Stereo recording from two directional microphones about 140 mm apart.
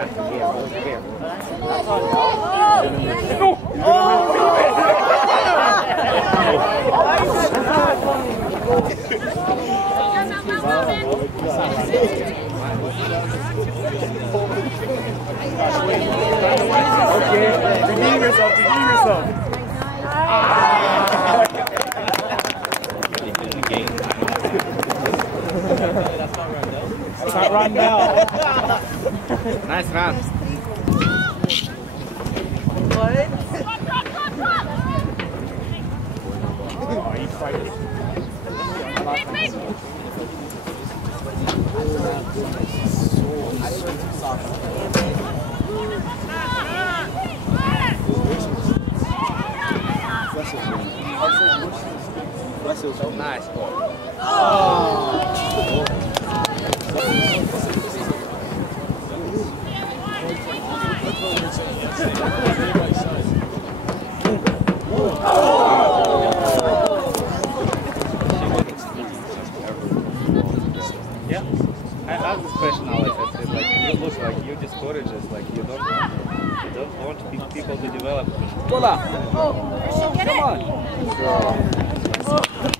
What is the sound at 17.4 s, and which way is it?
Chatter, 15° left (ahead or behind).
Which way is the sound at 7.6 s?
15° left (ahead or behind).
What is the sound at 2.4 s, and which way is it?
Run, 10° left (ahead or behind).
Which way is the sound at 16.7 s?
15° left (ahead or behind).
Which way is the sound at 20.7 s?
15° left (ahead or behind).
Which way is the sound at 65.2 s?
20° left (ahead or behind).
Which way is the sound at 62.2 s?
15° left (ahead or behind).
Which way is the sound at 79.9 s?
20° right (ahead or behind).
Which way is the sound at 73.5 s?
40° right (ahead or behind).